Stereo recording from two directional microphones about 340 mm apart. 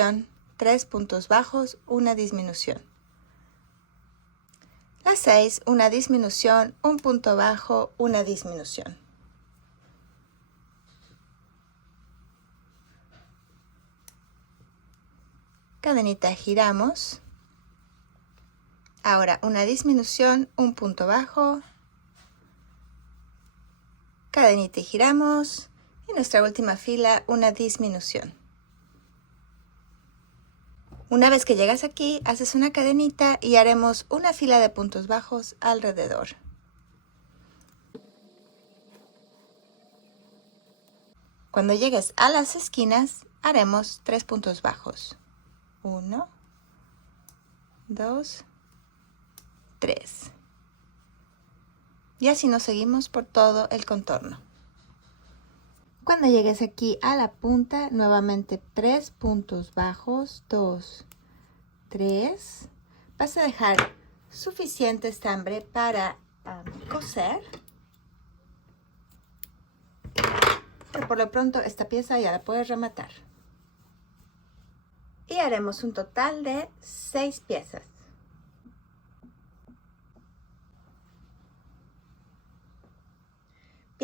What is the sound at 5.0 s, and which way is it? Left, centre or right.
Speech, right.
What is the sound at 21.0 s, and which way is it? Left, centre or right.
A woman's voice, right.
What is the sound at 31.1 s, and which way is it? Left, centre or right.
A woman's voice, centre.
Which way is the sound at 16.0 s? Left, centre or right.
Right.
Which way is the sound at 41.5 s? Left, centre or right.
Right.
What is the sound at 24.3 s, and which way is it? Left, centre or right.
A woman's voice, right.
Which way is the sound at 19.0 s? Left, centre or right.
Right.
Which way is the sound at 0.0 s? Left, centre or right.
Right.